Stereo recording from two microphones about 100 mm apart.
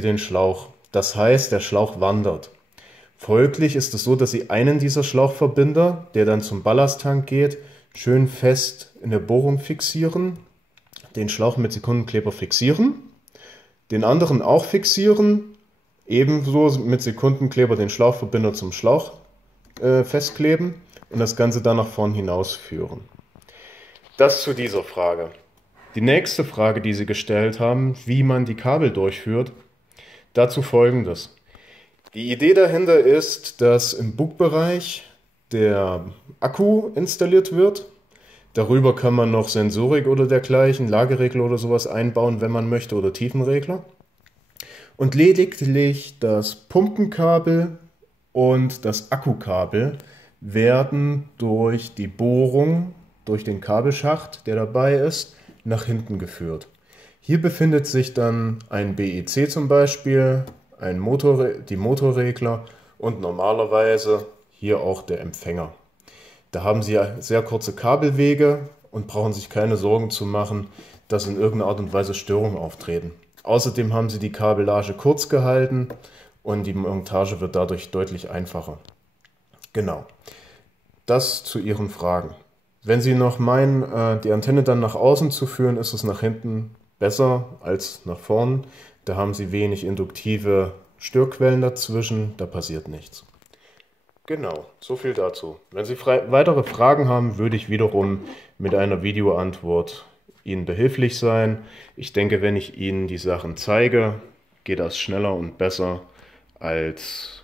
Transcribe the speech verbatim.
den Schlauch. Das heißt, der Schlauch wandert. Folglich ist es so, dass Sie einen dieser Schlauchverbinder, der dann zum Ballasttank geht, schön fest in der Bohrung fixieren, den Schlauch mit Sekundenkleber fixieren, den anderen auch fixieren, ebenso mit Sekundenkleber den Schlauchverbinder zum Schlauch äh, festkleben und das Ganze dann nach vorn hinausführen. Das zu dieser Frage. Die nächste Frage, die Sie gestellt haben, wie man die Kabel durchführt, dazu Folgendes. Die Idee dahinter ist, dass im Bugbereich der Akku installiert wird. Darüber kann man noch Sensorik oder dergleichen, Lageregler oder sowas einbauen, wenn man möchte, oder Tiefenregler. Und lediglich das Pumpenkabel und das Akkukabel werden durch die Bohrung, durch den Kabelschacht, der dabei ist, nach hinten geführt. Hier befindet sich dann ein B E C zum Beispiel, ein Motor, die Motorregler und normalerweise hier auch der Empfänger. Da haben Sie ja sehr kurze Kabelwege und brauchen sich keine Sorgen zu machen, dass in irgendeiner Art und Weise Störungen auftreten. Außerdem haben Sie die Kabellage kurz gehalten und die Montage wird dadurch deutlich einfacher. Genau, das zu Ihren Fragen. Wenn Sie noch meinen, die Antenne dann nach außen zu führen, ist es nach hinten besser als nach vorn. Da haben Sie wenig induktive Störquellen dazwischen, da passiert nichts. Genau, so viel dazu. Wenn Sie weitere Fragen haben, würde ich wiederum mit einer Videoantwort Ihnen behilflich sein. Ich denke, wenn ich Ihnen die Sachen zeige, geht das schneller und besser, als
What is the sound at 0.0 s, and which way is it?
Speech, 10° right (ahead or behind).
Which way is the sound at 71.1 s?
5° left (ahead or behind).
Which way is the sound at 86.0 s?
5° right (ahead or behind).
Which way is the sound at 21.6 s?
20° right (ahead or behind).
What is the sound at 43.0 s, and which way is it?
Speech, 10° right (ahead or behind).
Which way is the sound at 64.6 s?
10° right (ahead or behind).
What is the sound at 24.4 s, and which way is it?
Speech, 5° right (ahead or behind).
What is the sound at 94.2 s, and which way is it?
Speech, 5° right (ahead or behind).